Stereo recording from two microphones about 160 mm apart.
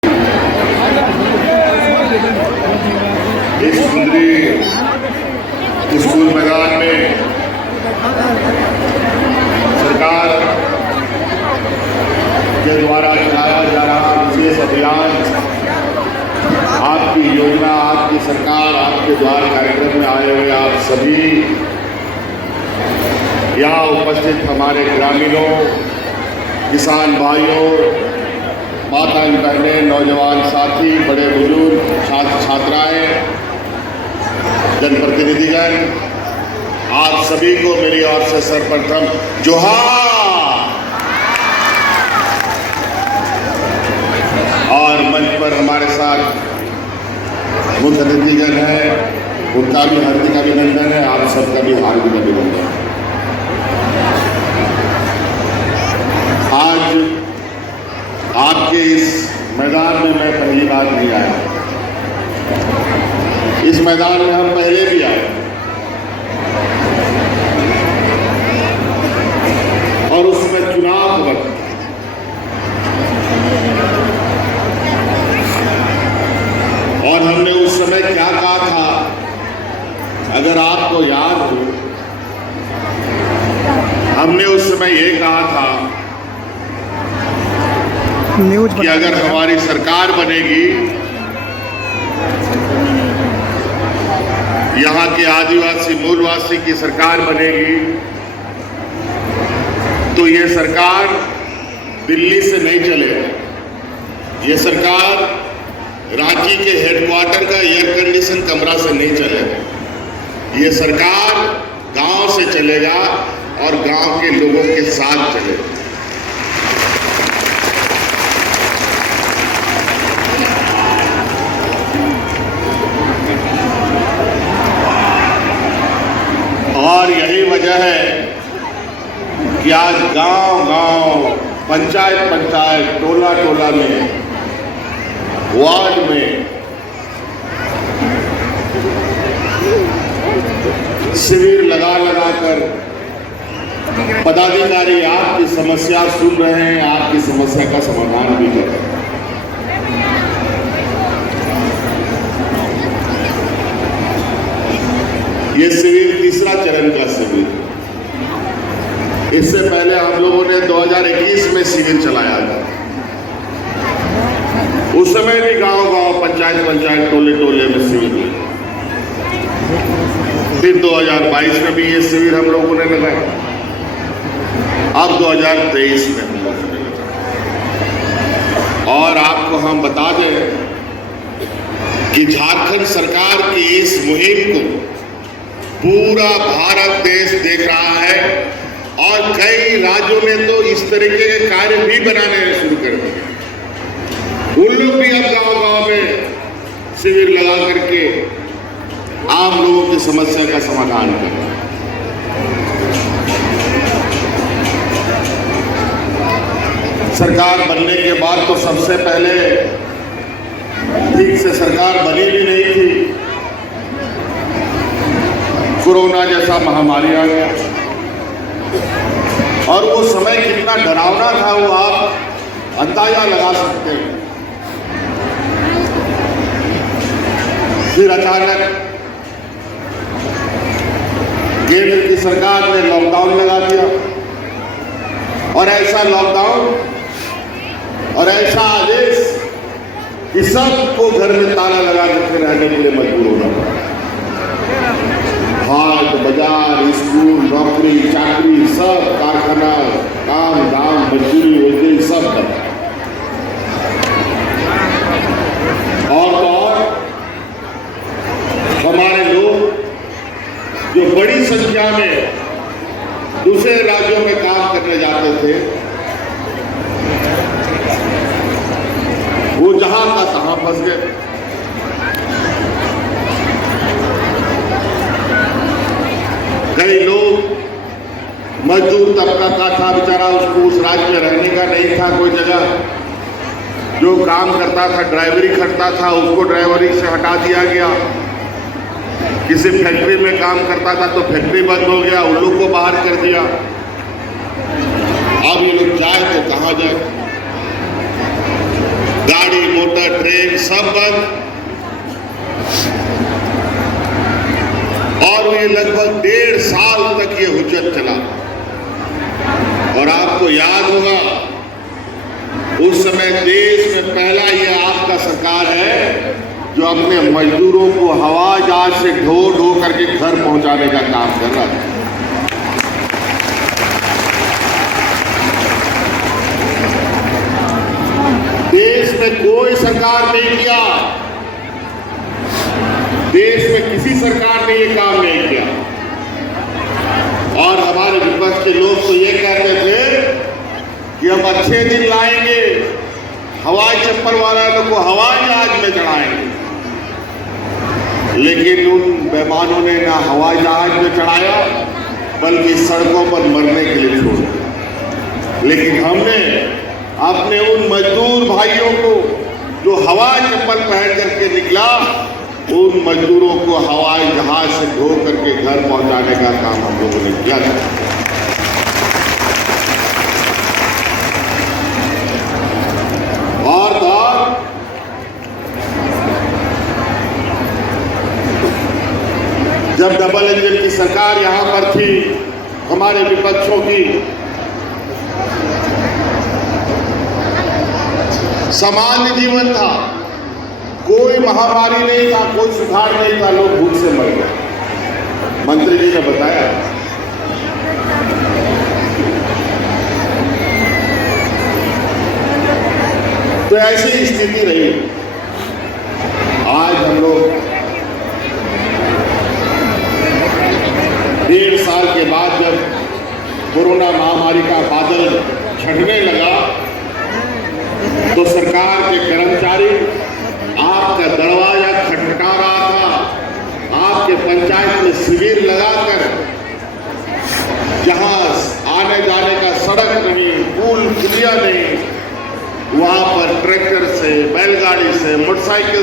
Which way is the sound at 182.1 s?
45° right (ahead or behind).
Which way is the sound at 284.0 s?
15° left (ahead or behind).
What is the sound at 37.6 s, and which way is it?
A man's voice, 15° left (ahead or behind).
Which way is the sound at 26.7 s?
20° left (ahead or behind).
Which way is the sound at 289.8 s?
15° right (ahead or behind).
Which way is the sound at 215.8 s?
10° left (ahead or behind).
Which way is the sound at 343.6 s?
15° left (ahead or behind).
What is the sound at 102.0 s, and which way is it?
A man's voice, 35° right (ahead or behind).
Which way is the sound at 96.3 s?
20° right (ahead or behind).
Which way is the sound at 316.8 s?
20° right (ahead or behind).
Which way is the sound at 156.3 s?
50° left (ahead or behind).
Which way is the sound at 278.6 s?
20° left (ahead or behind).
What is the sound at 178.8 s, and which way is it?
A man's voice, 35° right (ahead or behind).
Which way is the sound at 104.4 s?
40° right (ahead or behind).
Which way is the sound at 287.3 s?
Centre (ahead or behind).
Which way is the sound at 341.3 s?
15° left (ahead or behind).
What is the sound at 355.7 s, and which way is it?
A man's voice, 20° left (ahead or behind).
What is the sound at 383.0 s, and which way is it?
A man's voice, 25° left (ahead or behind).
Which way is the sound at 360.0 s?
15° left (ahead or behind).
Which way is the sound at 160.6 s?
30° left (ahead or behind).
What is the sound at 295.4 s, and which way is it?
A man's voice, 40° right (ahead or behind).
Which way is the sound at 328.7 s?
30° left (ahead or behind).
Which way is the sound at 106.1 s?
45° right (ahead or behind).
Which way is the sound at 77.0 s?
50° left (ahead or behind).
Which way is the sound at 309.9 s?
90° right.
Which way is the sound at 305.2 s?
70° right (ahead or behind).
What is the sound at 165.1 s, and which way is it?
A man's voice, 15° left (ahead or behind).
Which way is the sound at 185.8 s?
70° right (ahead or behind).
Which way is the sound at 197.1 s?
85° right.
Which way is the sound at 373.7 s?
30° left (ahead or behind).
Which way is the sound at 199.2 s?
60° right (ahead or behind).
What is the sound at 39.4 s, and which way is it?
A man's voice, 20° left (ahead or behind).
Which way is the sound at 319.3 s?
10° left (ahead or behind).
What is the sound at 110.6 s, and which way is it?
A man's voice, 60° right (ahead or behind).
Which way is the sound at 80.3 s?
40° left (ahead or behind).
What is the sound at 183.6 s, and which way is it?
Music, 55° right (ahead or behind).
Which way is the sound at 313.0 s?
90° right.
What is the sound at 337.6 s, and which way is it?
A man's voice, 35° left (ahead or behind).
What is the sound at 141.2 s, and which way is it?
A man's voice, 30° left (ahead or behind).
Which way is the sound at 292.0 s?
25° right (ahead or behind).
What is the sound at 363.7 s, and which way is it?
A man's voice, 15° left (ahead or behind).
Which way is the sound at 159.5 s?
30° left (ahead or behind).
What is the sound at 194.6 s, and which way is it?
A man's voice, 90° right.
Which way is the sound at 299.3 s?
60° right (ahead or behind).